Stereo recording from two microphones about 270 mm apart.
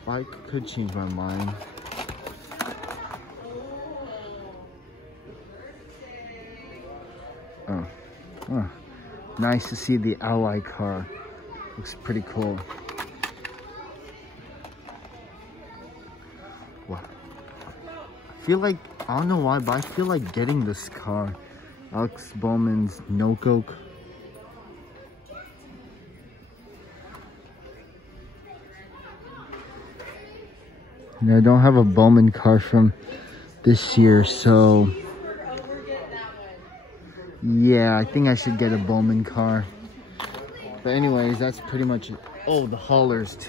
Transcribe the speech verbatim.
I could change my mind. Oh, oh, nice to see the Ally car. Looks pretty cool. Wow. I feel like, I don't know why, but I feel like getting this car. Alex Bowman's No Coke. And I don't have a Bowman car from this year, so yeah, I think I should get a Bowman car. But anyways, that's pretty much it. Oh, the haulers too.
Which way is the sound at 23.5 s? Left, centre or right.
Left.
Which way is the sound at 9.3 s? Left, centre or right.
Centre.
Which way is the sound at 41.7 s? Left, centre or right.
Left.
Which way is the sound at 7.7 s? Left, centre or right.
Centre.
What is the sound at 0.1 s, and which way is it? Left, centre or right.
Speech, centre.